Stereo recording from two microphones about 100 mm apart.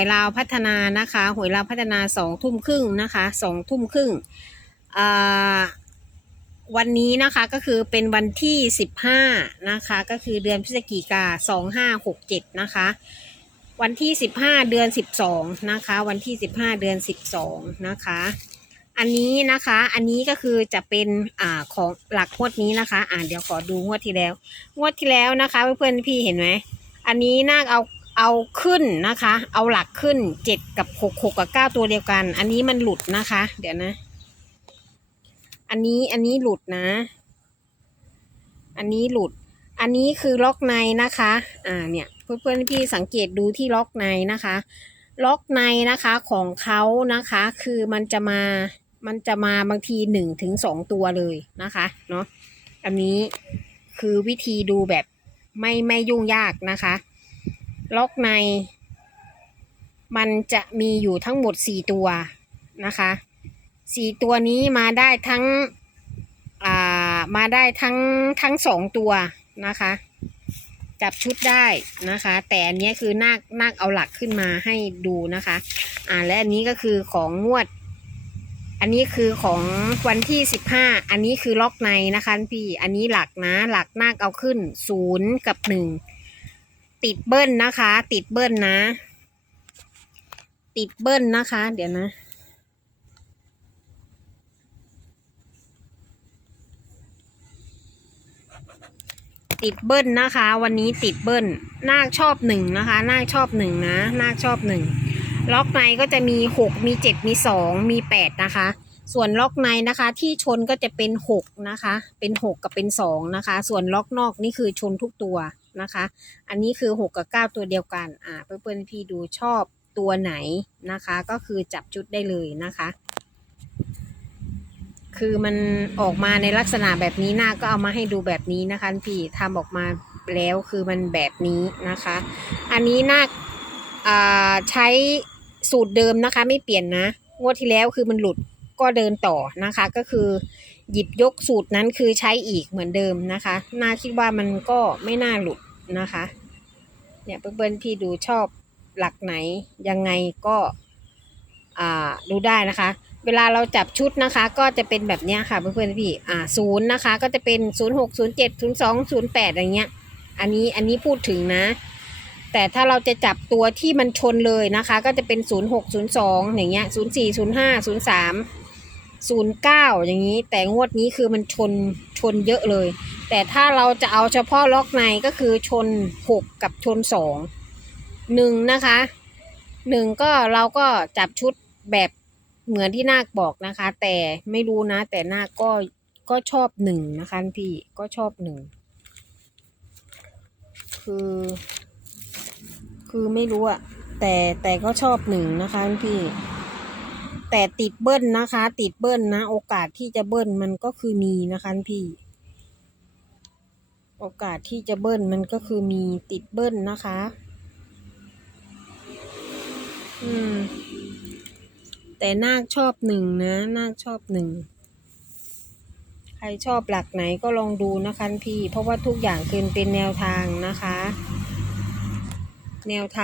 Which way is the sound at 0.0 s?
10° right (ahead or behind).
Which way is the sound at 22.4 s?
15° right (ahead or behind).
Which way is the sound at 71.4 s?
50° right (ahead or behind).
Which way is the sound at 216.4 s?
5° right (ahead or behind).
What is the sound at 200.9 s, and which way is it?
Speech, 40° right (ahead or behind).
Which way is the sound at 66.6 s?
15° right (ahead or behind).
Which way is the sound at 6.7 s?
25° right (ahead or behind).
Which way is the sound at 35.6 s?
Centre (ahead or behind).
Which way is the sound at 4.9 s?
20° right (ahead or behind).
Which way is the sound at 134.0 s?
10° right (ahead or behind).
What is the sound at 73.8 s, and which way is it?
Speech, 25° right (ahead or behind).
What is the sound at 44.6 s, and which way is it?
A woman's voice, 15° right (ahead or behind).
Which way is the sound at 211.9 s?
65° right (ahead or behind).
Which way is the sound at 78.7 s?
20° right (ahead or behind).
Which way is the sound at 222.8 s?
10° right (ahead or behind).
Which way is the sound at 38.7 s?
5° right (ahead or behind).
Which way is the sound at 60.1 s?
15° right (ahead or behind).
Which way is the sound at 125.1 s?
15° right (ahead or behind).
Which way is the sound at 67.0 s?
15° right (ahead or behind).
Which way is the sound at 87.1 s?
15° right (ahead or behind).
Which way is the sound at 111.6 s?
5° right (ahead or behind).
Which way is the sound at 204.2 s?
40° right (ahead or behind).